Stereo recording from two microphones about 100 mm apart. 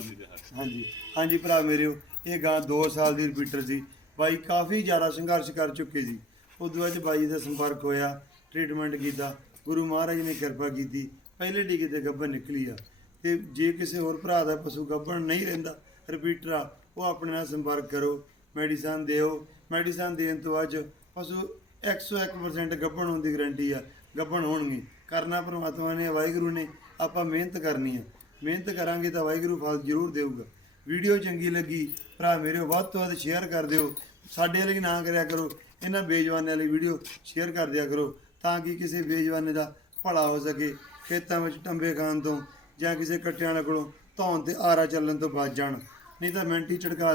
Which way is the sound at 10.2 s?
45° right (ahead or behind).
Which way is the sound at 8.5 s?
45° right (ahead or behind).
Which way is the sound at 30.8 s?
45° right (ahead or behind).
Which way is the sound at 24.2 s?
55° right (ahead or behind).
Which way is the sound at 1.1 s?
50° right (ahead or behind).